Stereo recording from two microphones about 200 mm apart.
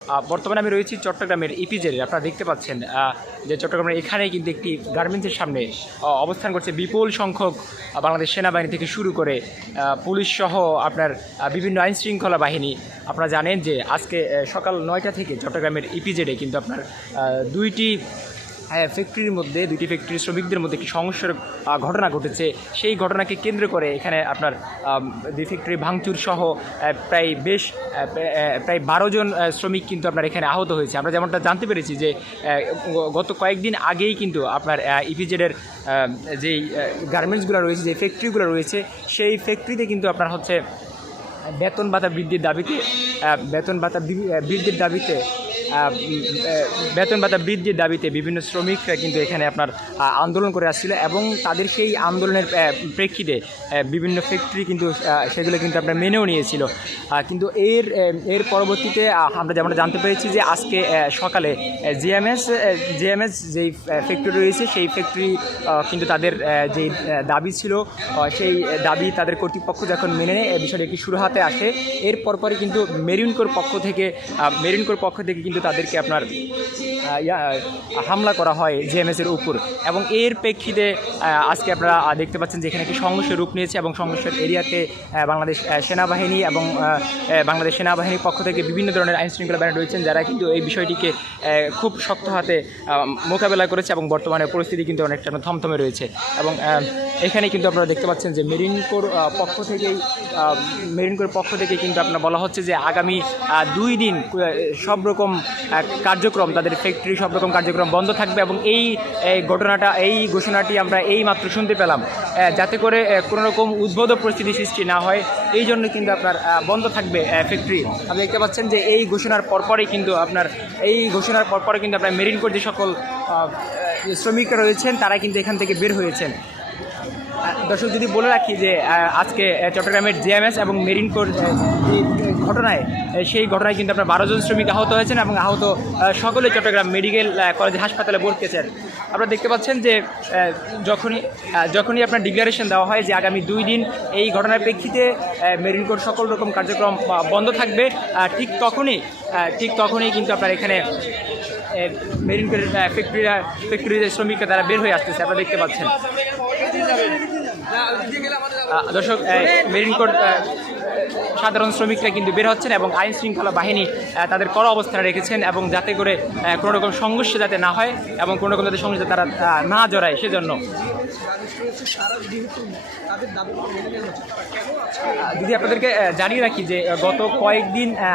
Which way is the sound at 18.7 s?
15° left (ahead or behind).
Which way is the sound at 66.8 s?
10° left (ahead or behind).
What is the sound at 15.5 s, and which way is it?
A man's voice, centre (ahead or behind).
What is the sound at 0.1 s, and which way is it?
A man's voice, centre (ahead or behind).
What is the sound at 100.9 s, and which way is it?
A man's voice, 10° left (ahead or behind).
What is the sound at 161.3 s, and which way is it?
Speech, centre (ahead or behind).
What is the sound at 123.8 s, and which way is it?
A man's voice, 15° left (ahead or behind).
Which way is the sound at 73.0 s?
10° left (ahead or behind).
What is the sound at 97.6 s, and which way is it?
Speech, 25° left (ahead or behind).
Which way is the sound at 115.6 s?
10° left (ahead or behind).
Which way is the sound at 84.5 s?
10° left (ahead or behind).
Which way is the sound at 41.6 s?
15° left (ahead or behind).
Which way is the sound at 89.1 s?
5° right (ahead or behind).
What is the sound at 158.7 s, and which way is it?
Speech, centre (ahead or behind).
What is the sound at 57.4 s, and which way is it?
Speech, 20° left (ahead or behind).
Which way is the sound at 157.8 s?
50° left (ahead or behind).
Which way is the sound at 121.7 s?
5° left (ahead or behind).